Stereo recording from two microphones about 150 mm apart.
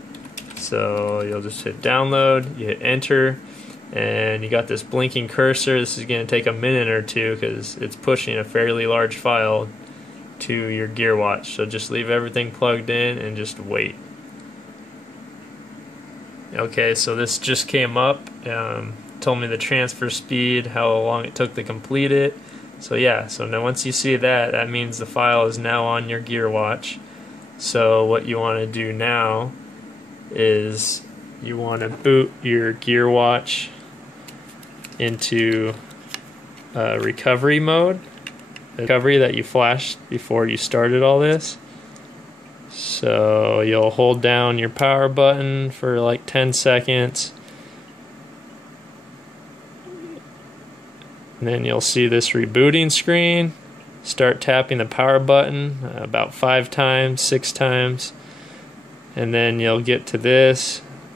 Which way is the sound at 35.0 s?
5° left (ahead or behind).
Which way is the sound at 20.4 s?
Centre (ahead or behind).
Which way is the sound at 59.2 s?
5° right (ahead or behind).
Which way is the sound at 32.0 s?
Centre (ahead or behind).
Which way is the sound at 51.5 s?
5° right (ahead or behind).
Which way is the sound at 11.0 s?
Centre (ahead or behind).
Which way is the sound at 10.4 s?
20° left (ahead or behind).